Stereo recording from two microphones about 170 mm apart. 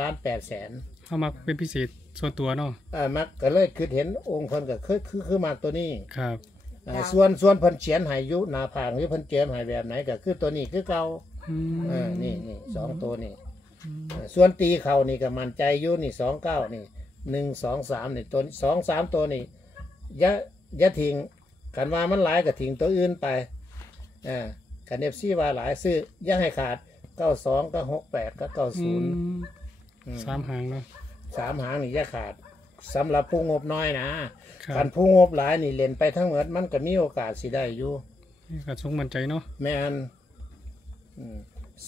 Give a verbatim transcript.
ล้านแปดแสนเข้ามาเป็นพิเศษส่วนตัวเนาะอ่ามักก็เลยคือเห็นองค์เพิ่นก็คือคือคือมาตัวนี้ครับอ่าส่วนส่วนเพิ่นเขียนให้อยู่หน้าผากหรือเพิ่นเขียนให้แบบไหนก็คือตัวนี้คือเก่าอ่านี่นี่สองตัวนี่ส่วนตีเข่านี่ก็มั่นใจอยู่นี่สองเก้านี่หนึ่งสองสามนี่ตัวสองสามตัวนี่ยะยะทิ้งกันว่ามันหลายก็ทิ้งตัวอื่นไปอ่ากันเอฟซีว่าหลายซื้อยังให้ขาดเก้าสองก็หกแปดก็เก้าศูนย์สามหางเนาะสามหางนี่ยังขาดสำหรับผู้งบน้อยนะการผู้งบหลายนี่เล่นไปทั้งหมดมันก็มีโอกาสสิได้อยู่ก็ชงมั่นใจเนาะแม่น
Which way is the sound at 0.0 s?
15° left (ahead or behind).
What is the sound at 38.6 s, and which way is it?
Speech, centre (ahead or behind).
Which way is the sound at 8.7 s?
5° left (ahead or behind).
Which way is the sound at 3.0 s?
20° left (ahead or behind).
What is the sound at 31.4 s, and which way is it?
Speech, 20° left (ahead or behind).